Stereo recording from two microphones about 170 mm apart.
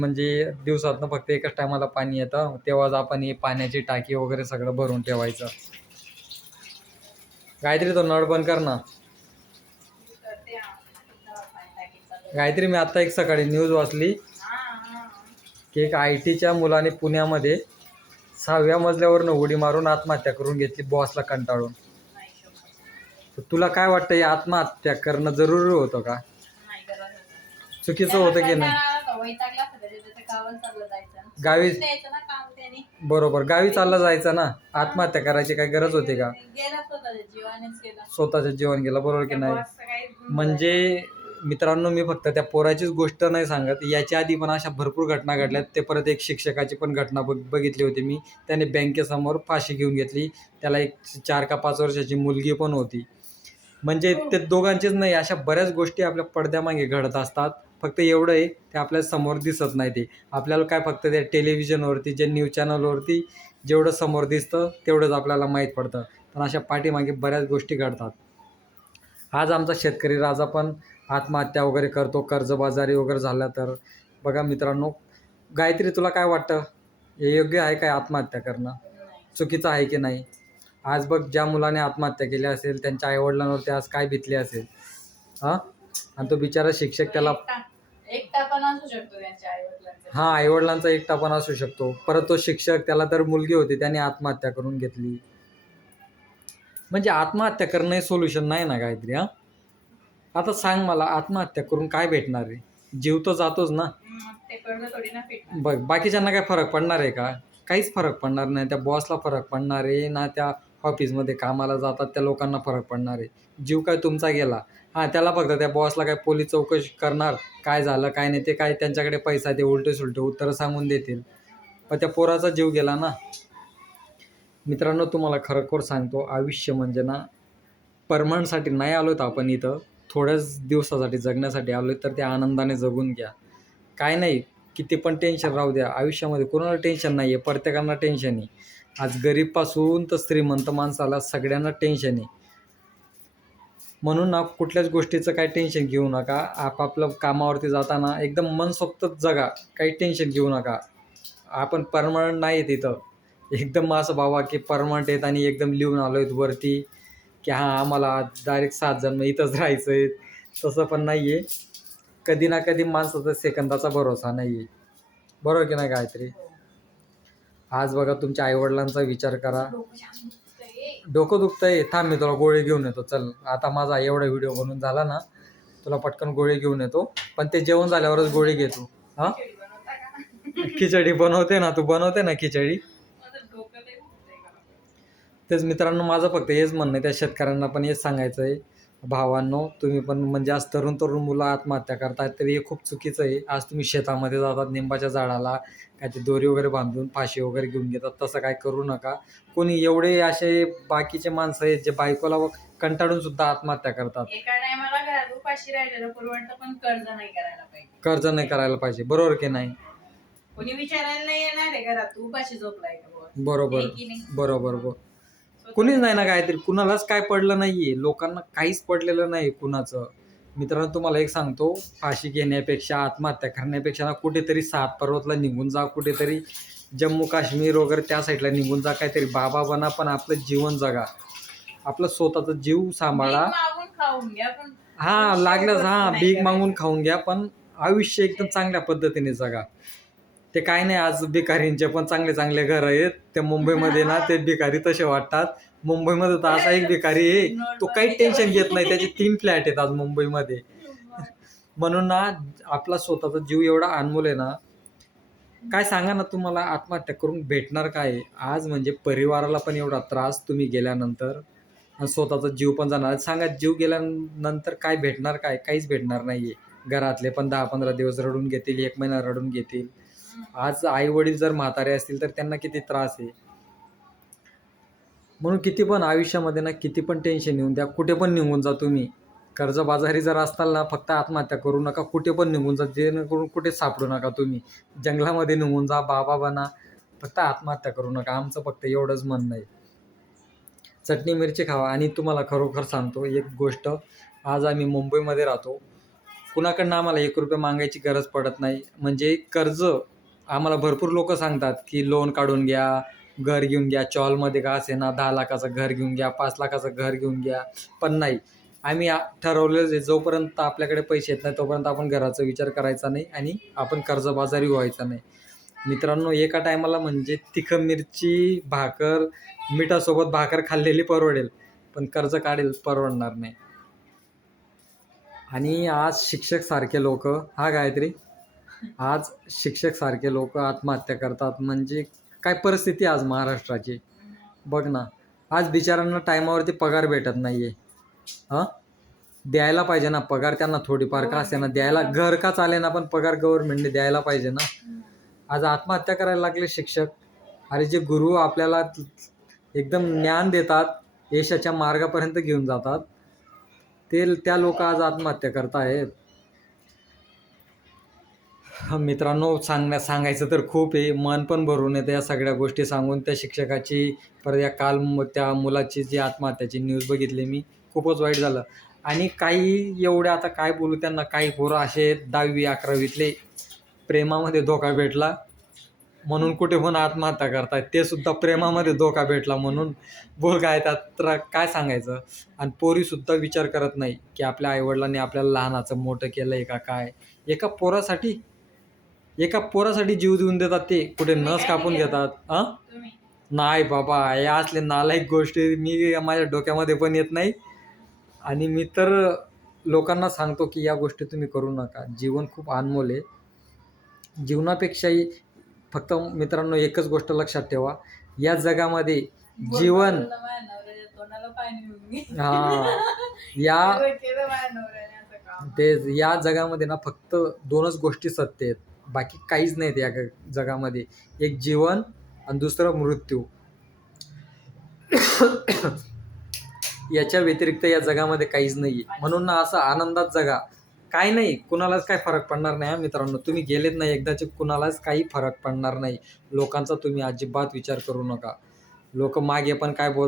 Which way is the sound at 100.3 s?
5° right (ahead or behind).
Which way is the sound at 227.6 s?
10° right (ahead or behind).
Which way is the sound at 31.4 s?
15° left (ahead or behind).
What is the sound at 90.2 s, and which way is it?
Speech, 15° left (ahead or behind).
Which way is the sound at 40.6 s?
5° left (ahead or behind).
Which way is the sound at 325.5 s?
10° left (ahead or behind).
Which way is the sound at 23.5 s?
15° left (ahead or behind).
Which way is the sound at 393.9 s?
5° right (ahead or behind).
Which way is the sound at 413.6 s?
20° left (ahead or behind).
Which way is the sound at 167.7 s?
15° left (ahead or behind).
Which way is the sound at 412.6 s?
10° left (ahead or behind).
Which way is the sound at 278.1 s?
10° left (ahead or behind).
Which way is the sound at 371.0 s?
5° right (ahead or behind).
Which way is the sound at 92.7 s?
15° left (ahead or behind).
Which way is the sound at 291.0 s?
20° left (ahead or behind).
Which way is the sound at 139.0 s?
5° right (ahead or behind).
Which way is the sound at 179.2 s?
5° left (ahead or behind).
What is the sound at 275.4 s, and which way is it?
Speech, 10° left (ahead or behind).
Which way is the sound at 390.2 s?
Centre (ahead or behind).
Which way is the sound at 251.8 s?
5° right (ahead or behind).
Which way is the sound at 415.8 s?
20° left (ahead or behind).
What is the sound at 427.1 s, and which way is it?
Speech, 15° left (ahead or behind).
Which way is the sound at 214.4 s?
10° right (ahead or behind).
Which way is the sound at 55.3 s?
5° right (ahead or behind).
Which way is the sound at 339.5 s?
15° left (ahead or behind).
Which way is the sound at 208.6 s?
10° right (ahead or behind).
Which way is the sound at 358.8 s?
Centre (ahead or behind).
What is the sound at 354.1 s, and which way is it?
Speech, 15° left (ahead or behind).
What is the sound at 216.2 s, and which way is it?
Speech, 5° right (ahead or behind).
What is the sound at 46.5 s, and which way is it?
Speech, 5° right (ahead or behind).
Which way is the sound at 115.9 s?
5° right (ahead or behind).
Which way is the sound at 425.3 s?
10° left (ahead or behind).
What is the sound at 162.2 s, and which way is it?
Speech, 15° left (ahead or behind).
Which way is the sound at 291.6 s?
5° left (ahead or behind).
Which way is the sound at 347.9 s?
20° left (ahead or behind).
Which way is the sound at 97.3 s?
Centre (ahead or behind).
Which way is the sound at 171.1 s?
25° left (ahead or behind).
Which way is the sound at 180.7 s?
10° left (ahead or behind).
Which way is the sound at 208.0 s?
5° right (ahead or behind).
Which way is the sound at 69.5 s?
10° left (ahead or behind).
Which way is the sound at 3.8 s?
15° right (ahead or behind).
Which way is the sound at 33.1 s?
15° left (ahead or behind).